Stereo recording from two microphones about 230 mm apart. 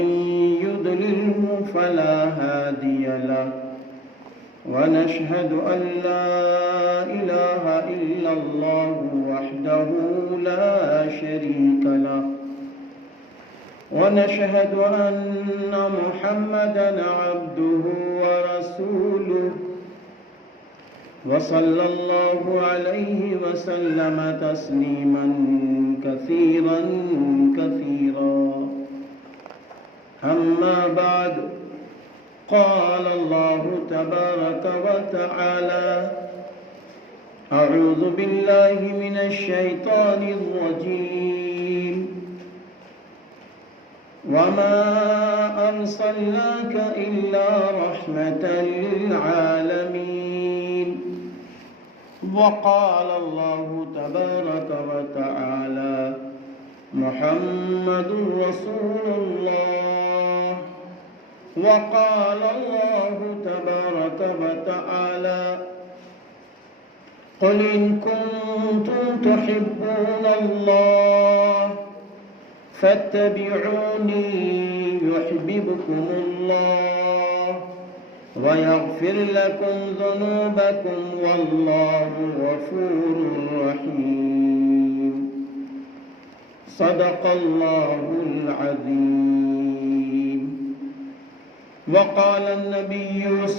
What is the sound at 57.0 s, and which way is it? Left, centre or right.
Mantra, left.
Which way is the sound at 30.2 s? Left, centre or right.
Left.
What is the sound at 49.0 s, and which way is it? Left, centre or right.
Mantra, left.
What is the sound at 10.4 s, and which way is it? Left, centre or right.
Mantra, left.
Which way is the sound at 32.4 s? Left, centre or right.
Left.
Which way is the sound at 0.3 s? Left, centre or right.
Left.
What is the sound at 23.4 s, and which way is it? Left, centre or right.
Mantra, left.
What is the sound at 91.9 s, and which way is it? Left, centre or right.
Mantra, left.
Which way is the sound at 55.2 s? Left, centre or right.
Left.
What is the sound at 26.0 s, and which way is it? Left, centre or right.
Mantra, left.